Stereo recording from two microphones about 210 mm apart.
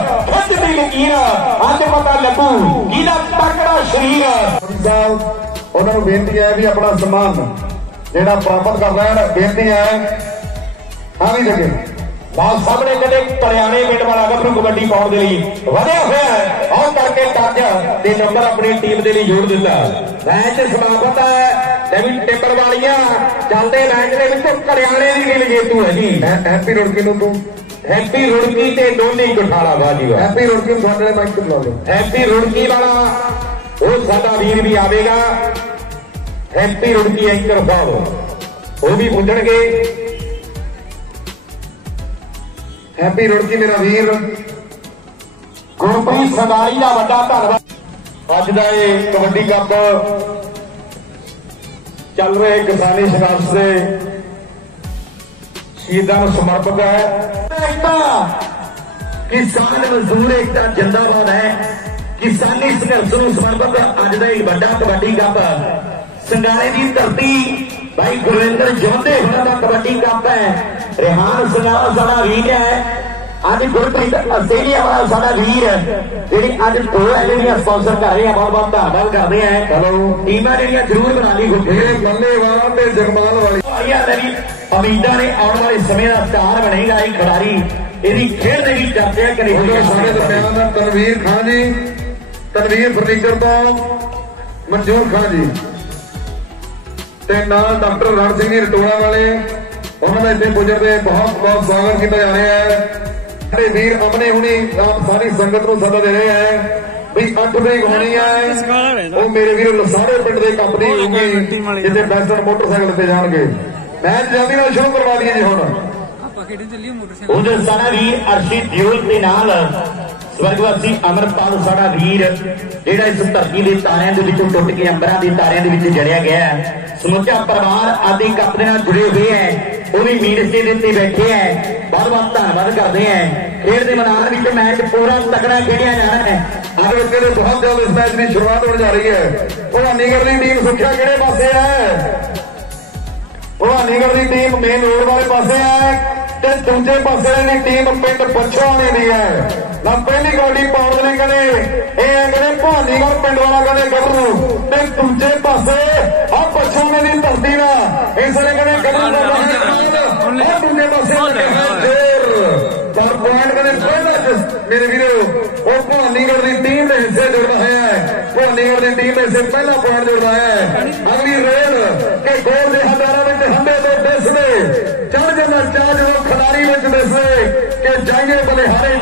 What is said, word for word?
उन्होंने बेनती है भी अपना सम्मान जेड़ा प्राप्त कर रहे हैं। बेनती है हाँ भी जगे लाल सामने कदे परियाने पिंड वाला गभरू कबड्डी पाउण दे लई वधिया होया है और करके टच ते नंबर अपनी टीम दे लई जोड़ दिता। मैच समाप्त है लेकिन टिप्पण वालियां चलते मैच दे विच परियाने दी टीम जेतू है जी। हैप्पी रुड़की नूं तू हैप्पी रुड़की ते डोली कोठाला बाजी हैप्पी रुड़की नूं साडे माइक ते बुला लो। हैप्पी रुड़की वाला वो साडा वीर भी आवेगा। हैप्पी रुड़की एंकर साहब वो भी पुजणगे। हैप्पी रुड़की मेरा वीर गुरप्रीत संगारी का बड़ा धन्यवाद। अज का ये कबड्डी कप चल रहे किसानी संघर्ष से शहीदां नूं समर्पित है। किसान मजदूर एकता जिंदाबाद है। किसानी संघर्ष नूं समर्पित अज का एक बड़ा कबड्डी कप संगारे की धरती भाई गुरविंदर जोंदे होना का कबड्डी कप है। रेहान संगारा साडा वीर है। अज गुरप्रीत अस्ट्रेलिया वाला साडा वीर है जी अज दो है जो स्पॉन्सर कर रहे हैं। बहुत बहुत धन्यवाद करते हैं। चलो टीमां जिहड़ियां जरूर बना ली बल्लेवाल ते जगमाल वाली उम्मीदां ने आने वाले समय का स्टार बनेगा एक खिलाड़ी। इसकी खेल की चर्चा करी तनवीर खान जी तनवीर फर्नीचर तो मंजूर खान जी ते नाल डॉक्टर रण सिंह जी रटोड़ा वाले उन्होंने इतने पुजरते बहुत बहुत स्वागत किया जा रहा है। वीर अपने हुणी सारी संगत को सदा दे रहे हैं भी अठ तरीक होनी है वो मेरे वीर लसारे पिंड के कप की होगी जिसे बेस्ट मोटरसाइकिल से जाएंगे। मैच जल्दी नाल शुरू करवा दिए जी। हुण साडा वीर अर्शित दियोल के नाल स्वर्गवासी अमरपाल साडा वीर जिहड़ा इस धरती के तारियां दे विचों टुट के अंबरां दे तारियां दे विच जड़िया गया है। समुचा परिवार आदि कप दे नाल जुड़े हुए हैं। वो भी मीर स्टेज उत्ते बैठे हैं। बहुत बहुत धन्यवाद करते हैं। खेल के मैदान में मैच पूरा तगड़ा खेलिया जाना है। अब बहुत जल्द इस मैच की शुरुआत होने जा रही है। भवानीगढ़ की टीम सुख्या किहड़े पासे है? भवानीगढ़ की टीम मेन रोड वाले पासे है ते दूजे पासे की टीम पिंड पच्छो वाली दी है। ना पहली कबड्डी पाउण ने कहने ये कहने भवानीगढ़ पिंड वाला कहने गभरू ते दूजे पासे और पच्छो वाले की धरती ना इसलिए कहने गभरू दूजे पासे पॉइंट कहने पहला मेरे वीरो वो भवानीगढ़ की टीम के हिस्से जुड़ रहे हैं। भवानीगढ़ की टीम से पहला पॉइंट जुड़ रहा है। अगली रेल के गोल के हजारों में हंडे तो बेसने चढ़ जाना चाह जो खिलाड़ी में बेसने के जाएंगे बलिहारे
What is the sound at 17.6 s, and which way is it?
A man's voice, 50° left (ahead or behind).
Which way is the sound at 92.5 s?
50° left (ahead or behind).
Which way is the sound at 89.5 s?
50° left (ahead or behind).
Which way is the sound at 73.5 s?
25° left (ahead or behind).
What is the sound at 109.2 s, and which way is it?
Speech, 45° left (ahead or behind).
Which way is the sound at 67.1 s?
50° left (ahead or behind).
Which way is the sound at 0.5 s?
35° left (ahead or behind).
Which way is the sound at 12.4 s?
35° left (ahead or behind).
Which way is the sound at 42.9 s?
50° left (ahead or behind).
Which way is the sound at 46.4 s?
20° left (ahead or behind).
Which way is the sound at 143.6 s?
40° left (ahead or behind).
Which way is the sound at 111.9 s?
50° left (ahead or behind).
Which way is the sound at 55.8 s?
50° left (ahead or behind).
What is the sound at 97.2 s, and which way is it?
Speech, 55° left (ahead or behind).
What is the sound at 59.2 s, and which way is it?
Speech, 55° left (ahead or behind).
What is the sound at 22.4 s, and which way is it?
A man's voice, 50° left (ahead or behind).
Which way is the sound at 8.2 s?
40° left (ahead or behind).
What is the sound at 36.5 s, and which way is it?
A man's voice, 45° left (ahead or behind).